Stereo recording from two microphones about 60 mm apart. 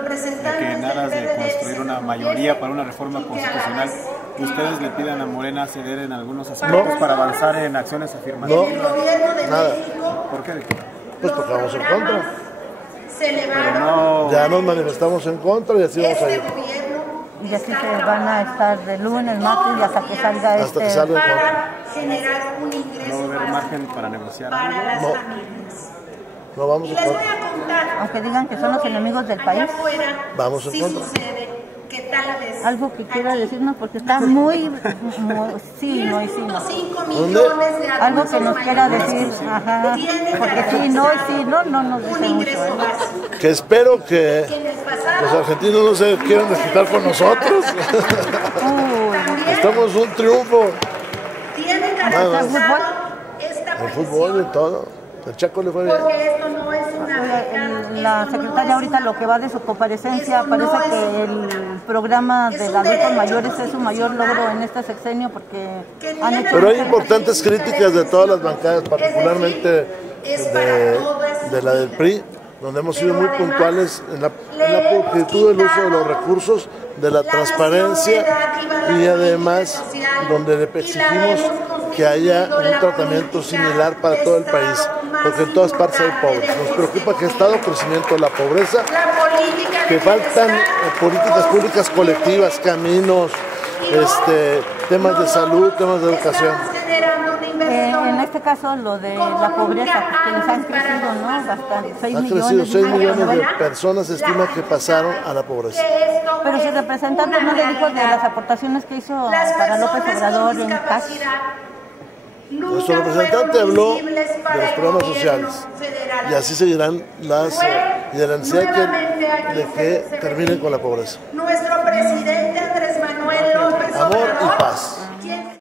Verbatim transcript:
que en aras de construir una mayoría para una reforma constitucional, ustedes le pidan a Morena ceder en algunos aspectos no. para avanzar en acciones afirmativas. No, nada. ¿Por qué? Pues porque vamos en contra. Pero no... Ya nos manifestamos en contra y así vamos a ir. Y así que van a estar de lunes, martes y hasta que salga hasta este... que salga el contra. ¿No va a haber margen para negociar algo? No. No vamos en contra. Aunque digan que son los enemigos del país. Vamos en contra. Algo que quiera decirnos porque está muy, muy sí, no y sí, no. Algo que nos quiera decir, ajá, porque sí, no y sí, no, no nos dice mucho. ¿eh? Que espero que los argentinos no se quieran desquitar con nosotros. Uy. Estamos un triunfo. ¿El fútbol? El fútbol y todo. El Chaco le fue bien. La secretaria ahorita lo que va de su comparecencia parece que el programa de adultos mayores es su mayor logro en este sexenio porque han hecho... Pero hay importantes críticas de todas las bancadas, particularmente de, de la del P R I, donde hemos sido muy puntuales en la, en la pulcritud del uso de los recursos, de la transparencia y además donde le exigimos que haya un tratamiento similar para todo el país, porque en todas partes hay pobres. Nos preocupa que ha estado crecimiento la pobreza, que faltan eh, políticas públicas colectivas, caminos, este, temas de salud, temas de educación. Eh, en este caso lo de la pobreza, que les han crecido, ¿no? Bastante, seis han millones, crecido seis millones de personas, se estima que pasaron a la pobreza. Pero si el representante no le dijo de las aportaciones que hizo para López Obrador en cash. Nuestro representante habló de los programas sociales y así seguirán las y de la necesidad que, de que terminen con la pobreza. Nuestro presidente Andrés Manuel López Obrador. Amor y paz.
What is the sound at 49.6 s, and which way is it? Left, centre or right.
Speech, centre.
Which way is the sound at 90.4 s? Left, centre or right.
Left.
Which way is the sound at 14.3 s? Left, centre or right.
Centre.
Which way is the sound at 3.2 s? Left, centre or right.
Left.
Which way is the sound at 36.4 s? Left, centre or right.
Left.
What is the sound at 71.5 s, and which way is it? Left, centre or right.
A man's voice, centre.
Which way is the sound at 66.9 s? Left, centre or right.
Centre.